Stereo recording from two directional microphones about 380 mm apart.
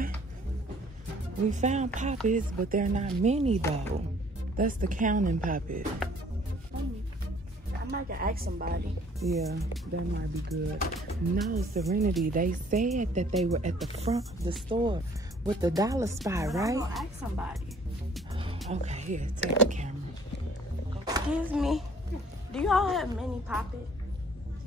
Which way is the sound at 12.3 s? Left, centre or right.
Right.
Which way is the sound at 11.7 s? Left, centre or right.
Right.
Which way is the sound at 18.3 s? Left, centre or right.
Centre.